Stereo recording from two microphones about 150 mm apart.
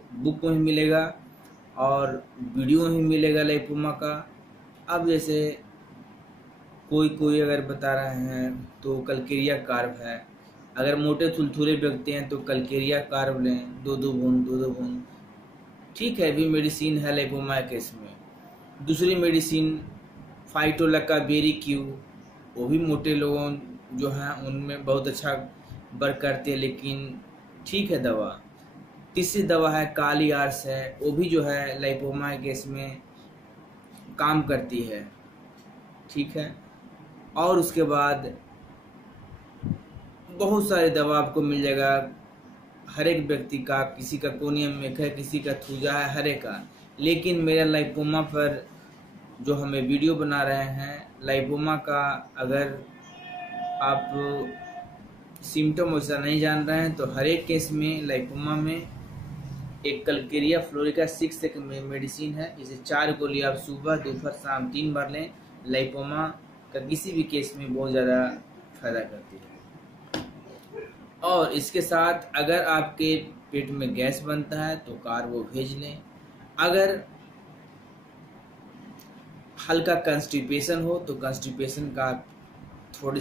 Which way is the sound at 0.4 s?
10° right (ahead or behind).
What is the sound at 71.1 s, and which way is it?
Speech, 5° right (ahead or behind).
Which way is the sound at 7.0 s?
10° right (ahead or behind).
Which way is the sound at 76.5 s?
10° right (ahead or behind).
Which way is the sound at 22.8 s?
10° right (ahead or behind).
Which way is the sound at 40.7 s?
10° right (ahead or behind).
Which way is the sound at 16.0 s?
10° right (ahead or behind).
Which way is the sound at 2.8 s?
10° right (ahead or behind).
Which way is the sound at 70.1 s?
30° left (ahead or behind).